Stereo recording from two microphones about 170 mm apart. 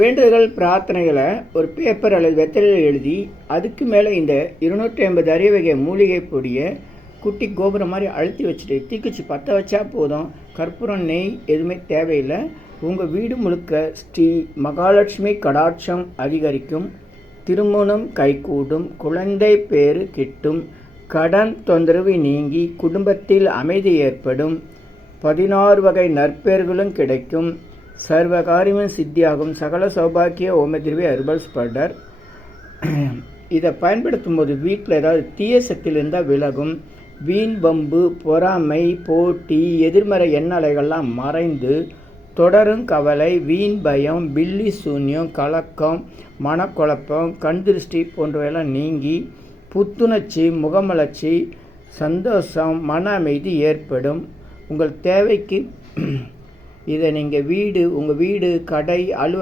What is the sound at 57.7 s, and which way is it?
Speech, 10° left (ahead or behind).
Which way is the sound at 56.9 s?
50° left (ahead or behind).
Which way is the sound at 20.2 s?
10° left (ahead or behind).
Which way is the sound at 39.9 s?
10° left (ahead or behind).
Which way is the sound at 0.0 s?
10° left (ahead or behind).